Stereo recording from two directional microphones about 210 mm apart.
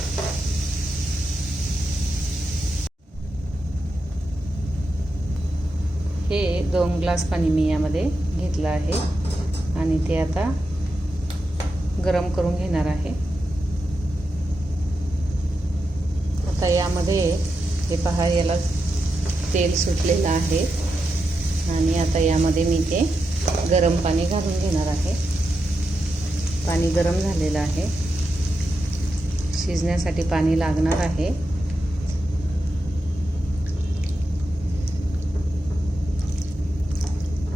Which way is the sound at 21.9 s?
35° right (ahead or behind).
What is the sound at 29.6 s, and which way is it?
A woman's voice, centre (ahead or behind).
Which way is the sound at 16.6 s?
15° right (ahead or behind).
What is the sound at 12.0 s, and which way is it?
A woman's voice, centre (ahead or behind).